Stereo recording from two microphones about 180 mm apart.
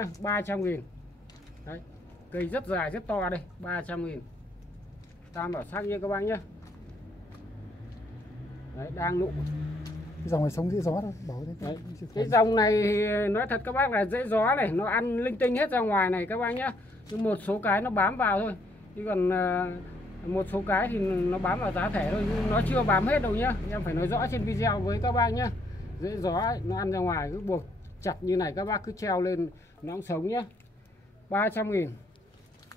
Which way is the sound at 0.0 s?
15° left (ahead or behind).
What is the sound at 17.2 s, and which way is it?
Speech, 10° left (ahead or behind).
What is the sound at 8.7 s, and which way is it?
Speech, 15° left (ahead or behind).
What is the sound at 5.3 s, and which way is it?
Speech, 15° left (ahead or behind).